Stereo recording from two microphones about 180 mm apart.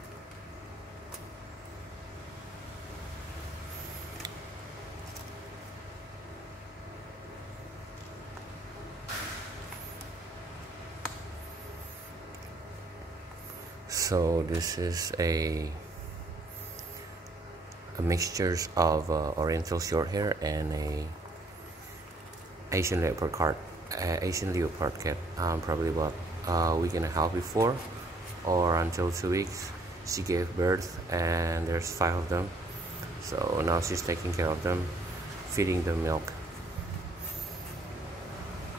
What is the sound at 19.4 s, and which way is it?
Speech, 20° right (ahead or behind).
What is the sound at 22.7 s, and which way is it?
Speech, 15° right (ahead or behind).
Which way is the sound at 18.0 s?
20° right (ahead or behind).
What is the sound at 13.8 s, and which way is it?
Speech, 20° right (ahead or behind).